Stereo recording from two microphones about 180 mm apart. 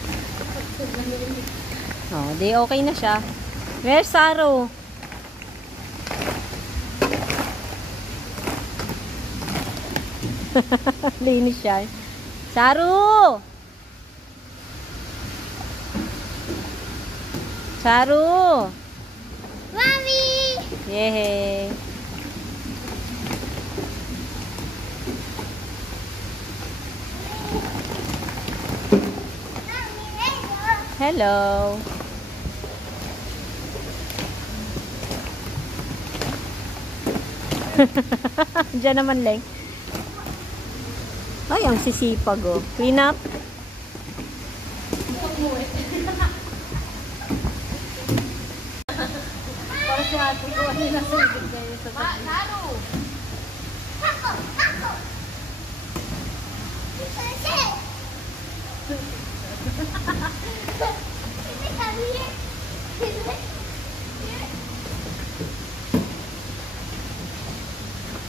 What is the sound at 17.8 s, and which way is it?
Speech, 5° left (ahead or behind).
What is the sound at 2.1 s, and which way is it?
Speech, centre (ahead or behind).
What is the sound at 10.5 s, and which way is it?
Speech, 20° left (ahead or behind).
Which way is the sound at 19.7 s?
Centre (ahead or behind).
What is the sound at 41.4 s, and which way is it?
Speech, 10° left (ahead or behind).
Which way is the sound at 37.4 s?
10° left (ahead or behind).